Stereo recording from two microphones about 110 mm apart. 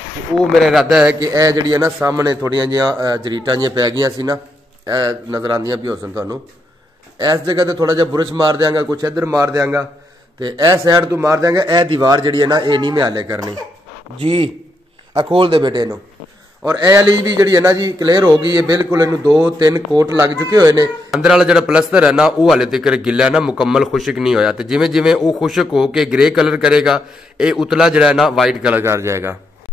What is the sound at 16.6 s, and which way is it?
A man's voice, 25° right (ahead or behind).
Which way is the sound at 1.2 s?
35° right (ahead or behind).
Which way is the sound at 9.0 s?
25° right (ahead or behind).